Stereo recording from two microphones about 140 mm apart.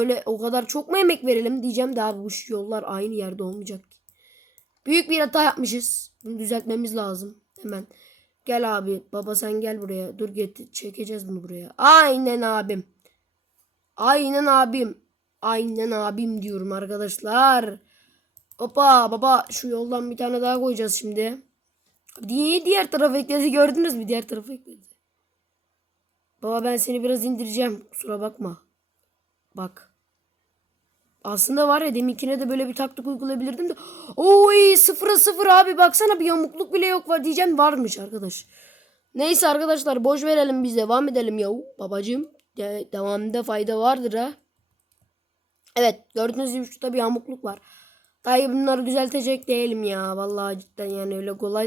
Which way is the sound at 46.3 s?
15° right (ahead or behind).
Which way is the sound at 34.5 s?
20° right (ahead or behind).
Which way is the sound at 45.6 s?
Centre (ahead or behind).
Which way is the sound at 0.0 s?
20° right (ahead or behind).